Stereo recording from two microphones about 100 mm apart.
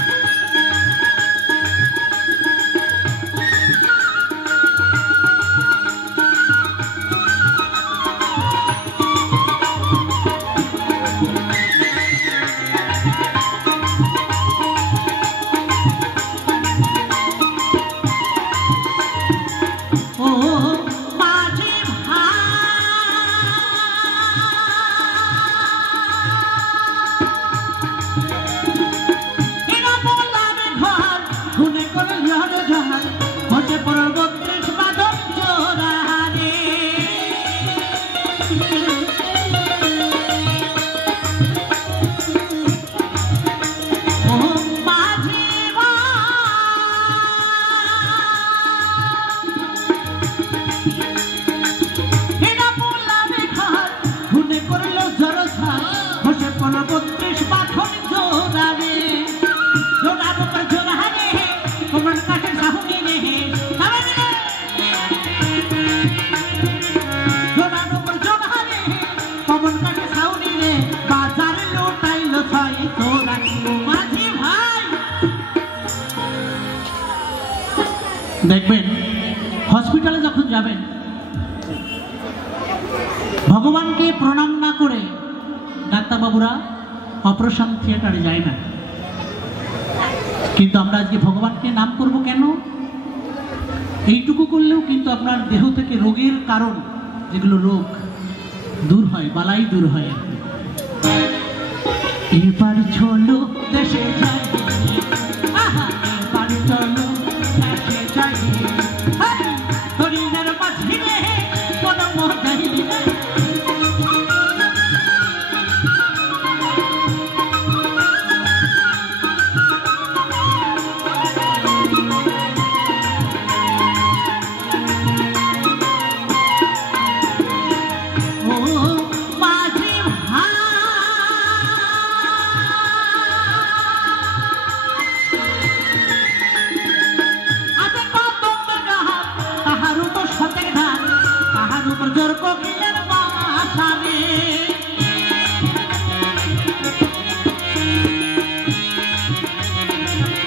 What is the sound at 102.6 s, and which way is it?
Music, 25° right (ahead or behind).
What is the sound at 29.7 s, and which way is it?
Music, 20° right (ahead or behind).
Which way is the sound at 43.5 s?
25° right (ahead or behind).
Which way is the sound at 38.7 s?
15° right (ahead or behind).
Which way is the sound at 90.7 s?
25° right (ahead or behind).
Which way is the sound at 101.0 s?
25° right (ahead or behind).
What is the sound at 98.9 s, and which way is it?
A man's voice, 25° right (ahead or behind).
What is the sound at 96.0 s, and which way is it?
A man's voice, 25° right (ahead or behind).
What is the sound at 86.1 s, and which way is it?
A woman's voice, 25° right (ahead or behind).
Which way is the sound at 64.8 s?
25° right (ahead or behind).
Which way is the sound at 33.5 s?
25° right (ahead or behind).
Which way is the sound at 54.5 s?
20° right (ahead or behind).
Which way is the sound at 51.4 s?
20° right (ahead or behind).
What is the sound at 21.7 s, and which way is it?
Music, 25° right (ahead or behind).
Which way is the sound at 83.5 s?
25° right (ahead or behind).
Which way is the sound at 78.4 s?
25° right (ahead or behind).